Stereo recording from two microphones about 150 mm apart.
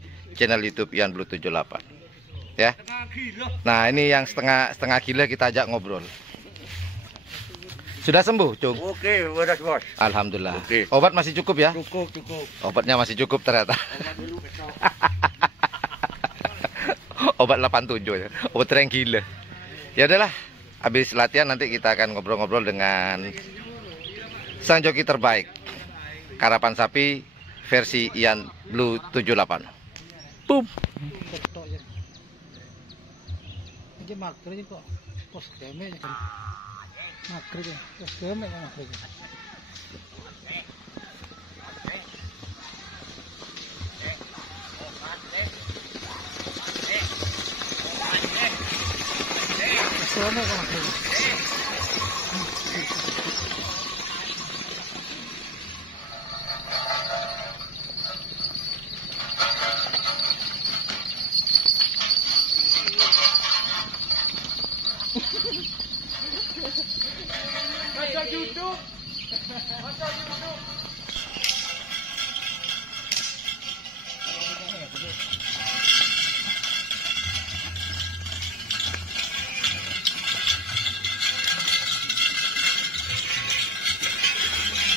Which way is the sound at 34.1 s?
85° left.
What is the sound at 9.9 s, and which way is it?
Speech, 10° right (ahead or behind).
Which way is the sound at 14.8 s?
15° left (ahead or behind).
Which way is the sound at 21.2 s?
10° left (ahead or behind).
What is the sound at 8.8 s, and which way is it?
Speech, 20° left (ahead or behind).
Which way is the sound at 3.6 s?
10° left (ahead or behind).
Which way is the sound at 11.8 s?
50° left (ahead or behind).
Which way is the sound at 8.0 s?
15° right (ahead or behind).